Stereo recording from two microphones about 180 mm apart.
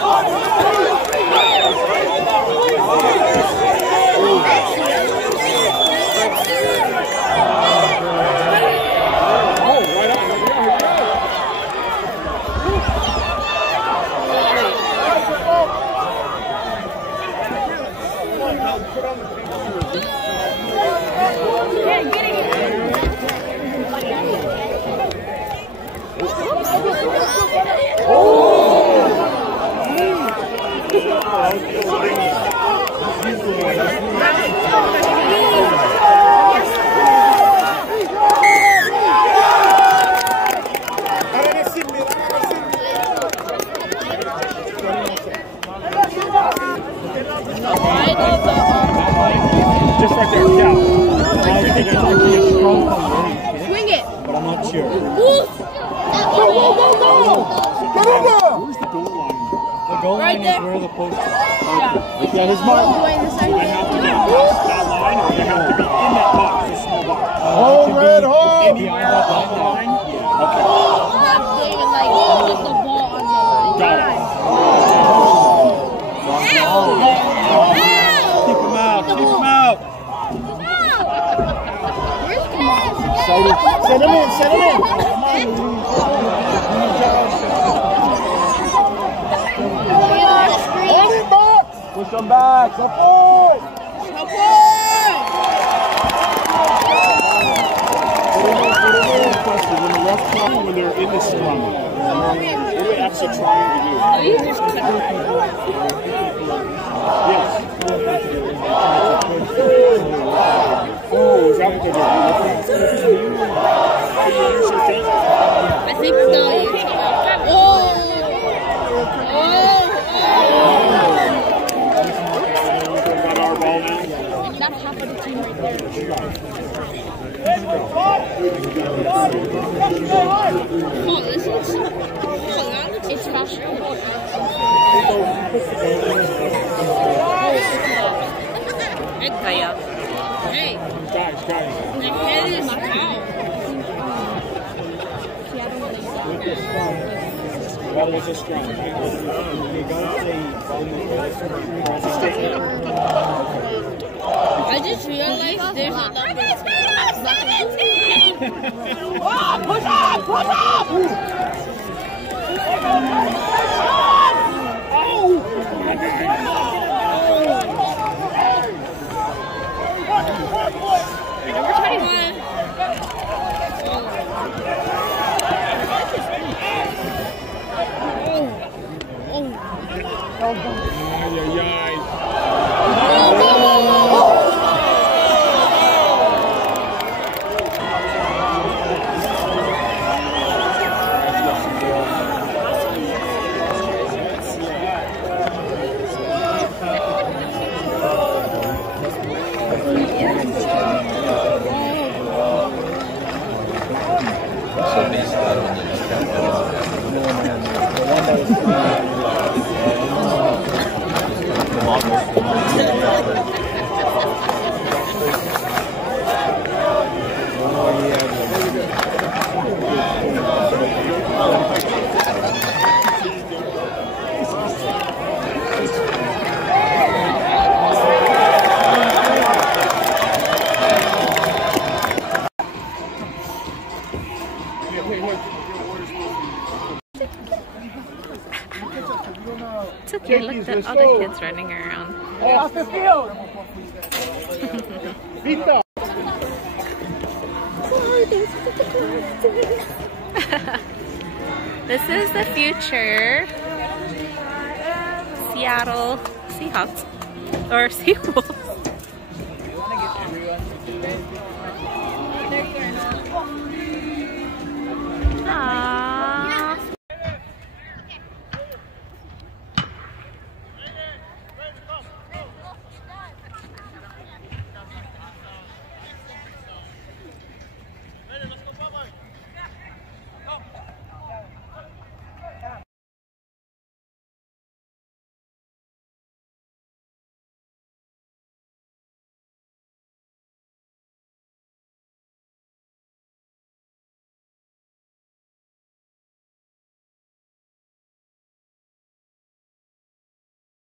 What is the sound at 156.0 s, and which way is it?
Chatter, 80° left.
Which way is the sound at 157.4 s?
90° left.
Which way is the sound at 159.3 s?
5° left (ahead or behind).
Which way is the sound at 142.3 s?
70° left (ahead or behind).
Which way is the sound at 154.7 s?
70° left (ahead or behind).